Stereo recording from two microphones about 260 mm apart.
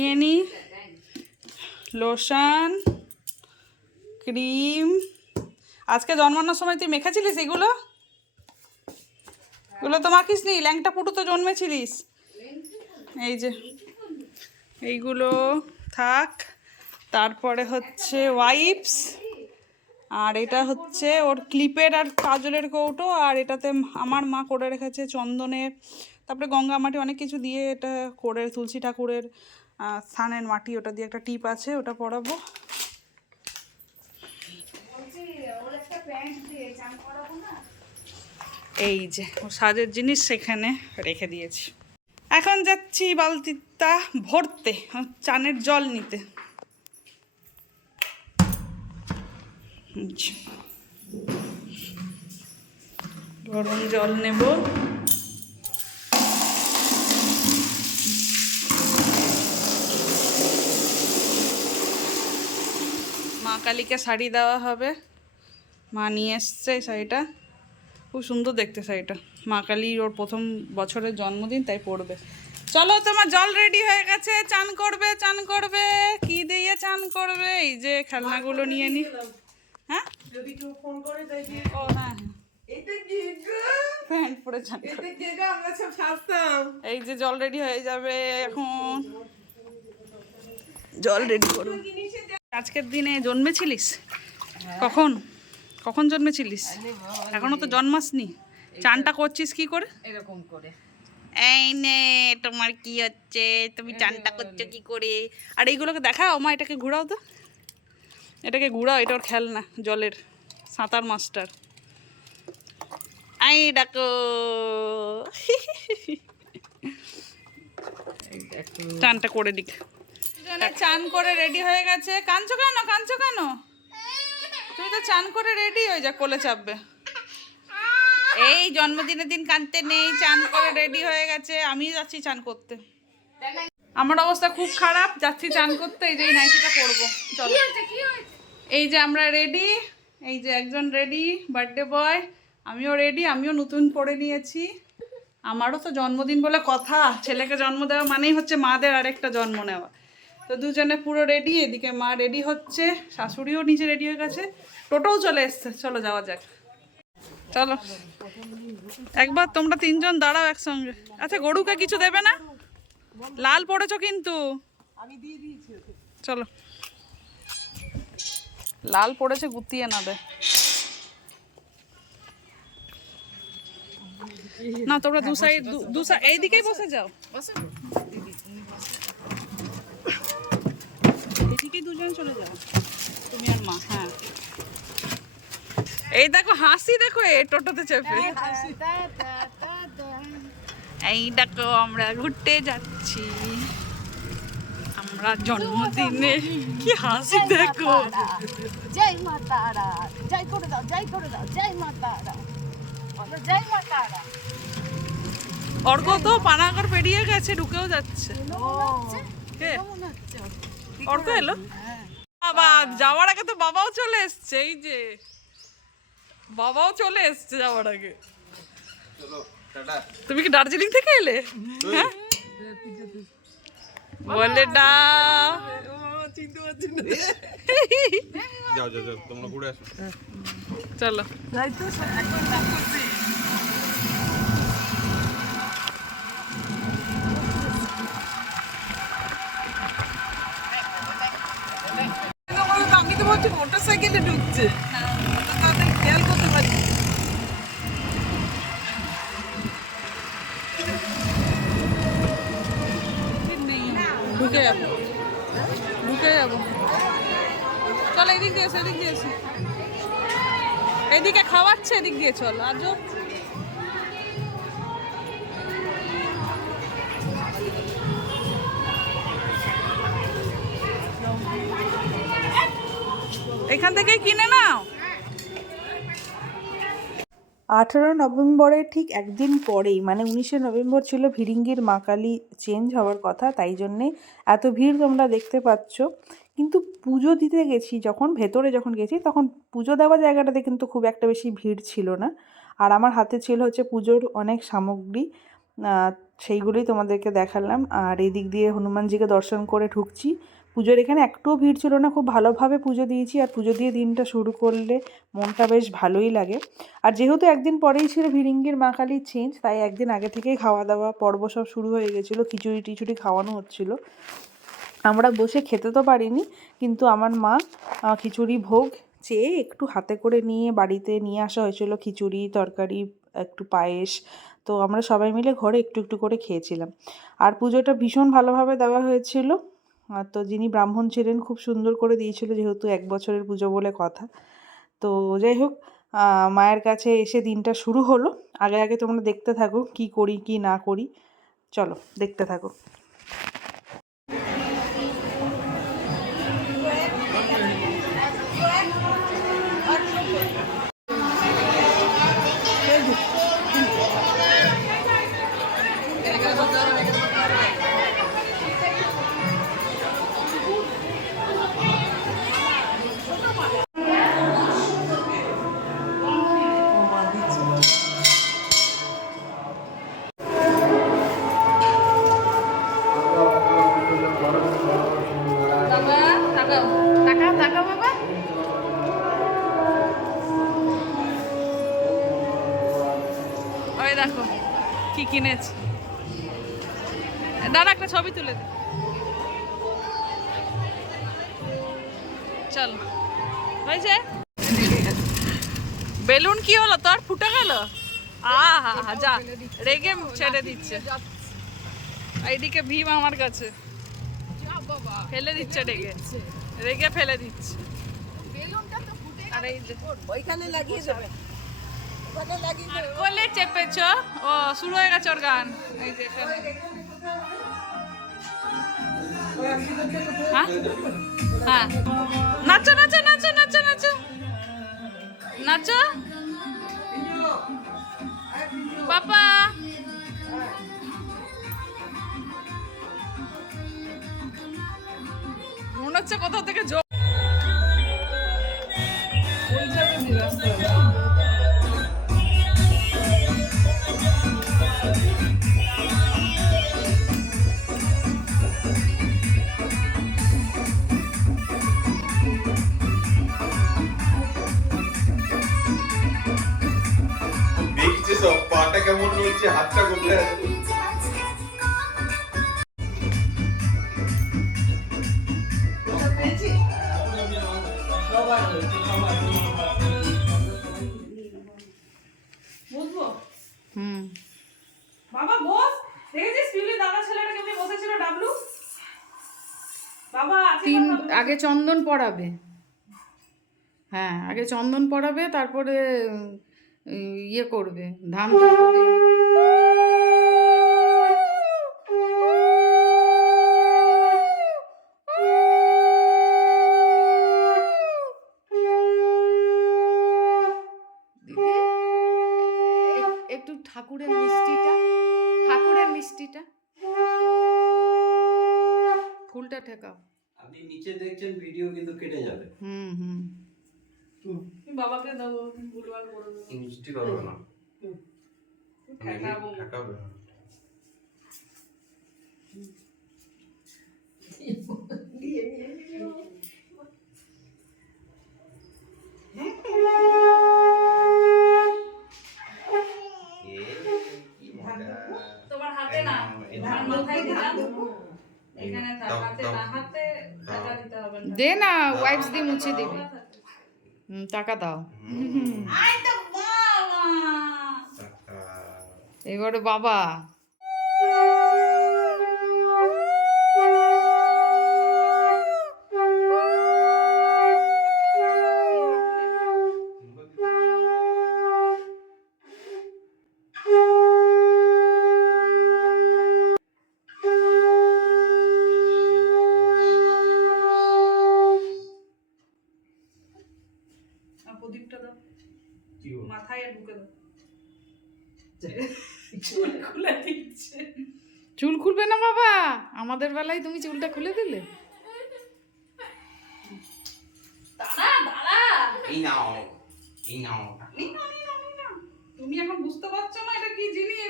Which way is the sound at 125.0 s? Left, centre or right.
Centre.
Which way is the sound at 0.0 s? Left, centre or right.
Centre.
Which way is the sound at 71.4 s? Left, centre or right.
Centre.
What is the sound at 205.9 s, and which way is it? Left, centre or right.
Speech, centre.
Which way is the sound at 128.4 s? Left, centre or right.
Centre.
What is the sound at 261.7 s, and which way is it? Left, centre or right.
A woman's voice, left.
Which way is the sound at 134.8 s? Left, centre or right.
Centre.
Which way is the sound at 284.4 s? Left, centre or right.
Right.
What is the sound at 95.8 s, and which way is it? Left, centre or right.
A woman's voice, centre.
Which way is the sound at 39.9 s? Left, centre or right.
Centre.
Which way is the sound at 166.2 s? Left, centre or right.
Centre.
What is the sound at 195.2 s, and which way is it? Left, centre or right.
Speech, centre.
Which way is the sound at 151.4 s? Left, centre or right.
Centre.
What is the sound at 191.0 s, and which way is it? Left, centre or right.
Speech, centre.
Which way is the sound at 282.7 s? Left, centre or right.
Centre.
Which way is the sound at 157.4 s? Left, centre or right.
Centre.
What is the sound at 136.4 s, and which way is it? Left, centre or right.
A child's voice, left.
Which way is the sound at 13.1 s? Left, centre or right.
Centre.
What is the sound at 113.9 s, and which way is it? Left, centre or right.
A woman's voice, centre.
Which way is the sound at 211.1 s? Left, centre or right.
Centre.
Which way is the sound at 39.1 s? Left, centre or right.
Centre.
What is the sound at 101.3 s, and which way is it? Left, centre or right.
A woman's voice, centre.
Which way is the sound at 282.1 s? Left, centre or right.
Right.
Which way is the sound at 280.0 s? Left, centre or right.
Centre.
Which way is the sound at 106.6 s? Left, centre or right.
Centre.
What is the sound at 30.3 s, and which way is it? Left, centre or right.
Speech, centre.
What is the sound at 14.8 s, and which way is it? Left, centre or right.
Speech, left.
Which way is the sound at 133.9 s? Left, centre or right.
Centre.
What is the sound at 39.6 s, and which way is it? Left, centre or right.
Speech, left.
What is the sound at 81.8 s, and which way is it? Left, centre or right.
Speech, centre.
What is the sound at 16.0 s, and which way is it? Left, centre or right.
Speech, centre.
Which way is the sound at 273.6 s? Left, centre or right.
Centre.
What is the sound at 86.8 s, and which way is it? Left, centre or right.
A woman's voice, centre.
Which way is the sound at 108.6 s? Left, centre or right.
Centre.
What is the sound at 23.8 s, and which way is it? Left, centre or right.
Speech, centre.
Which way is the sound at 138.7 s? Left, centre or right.
Centre.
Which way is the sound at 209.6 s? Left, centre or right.
Centre.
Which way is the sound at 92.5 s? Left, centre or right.
Centre.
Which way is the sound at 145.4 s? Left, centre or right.
Centre.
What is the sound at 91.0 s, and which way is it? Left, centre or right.
Speech, centre.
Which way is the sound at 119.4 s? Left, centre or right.
Centre.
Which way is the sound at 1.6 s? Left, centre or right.
Centre.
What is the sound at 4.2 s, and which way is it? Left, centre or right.
A woman's voice, centre.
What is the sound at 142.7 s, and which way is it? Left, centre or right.
Speech, centre.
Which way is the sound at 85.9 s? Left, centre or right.
Right.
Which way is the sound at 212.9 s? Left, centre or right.
Centre.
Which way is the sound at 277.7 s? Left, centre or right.
Centre.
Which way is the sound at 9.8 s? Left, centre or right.
Centre.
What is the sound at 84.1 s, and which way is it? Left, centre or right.
Speech, right.